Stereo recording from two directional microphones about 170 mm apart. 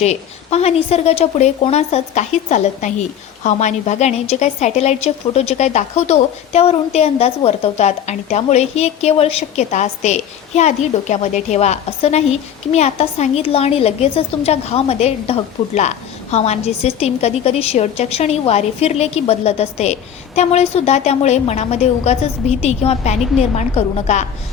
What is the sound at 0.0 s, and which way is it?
A woman's voice, 40° left (ahead or behind).